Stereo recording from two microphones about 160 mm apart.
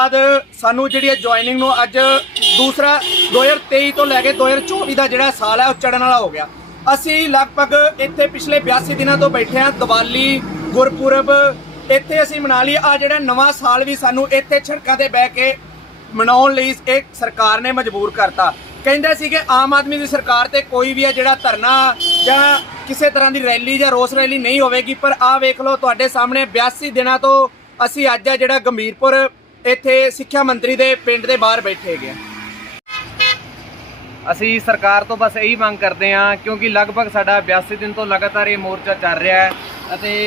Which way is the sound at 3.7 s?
35° left (ahead or behind).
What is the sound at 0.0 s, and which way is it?
Speech, 40° left (ahead or behind).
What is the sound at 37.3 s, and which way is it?
Speech, 35° right (ahead or behind).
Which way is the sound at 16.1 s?
35° left (ahead or behind).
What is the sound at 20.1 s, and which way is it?
Speech, 30° left (ahead or behind).